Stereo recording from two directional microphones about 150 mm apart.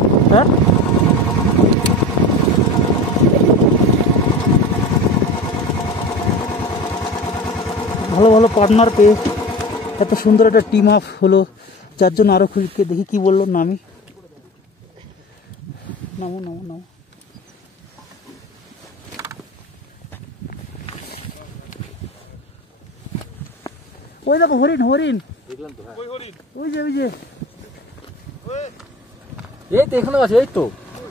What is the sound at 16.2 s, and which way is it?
Speech, 40° left (ahead or behind).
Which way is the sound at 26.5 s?
90° left.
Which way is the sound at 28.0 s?
50° left (ahead or behind).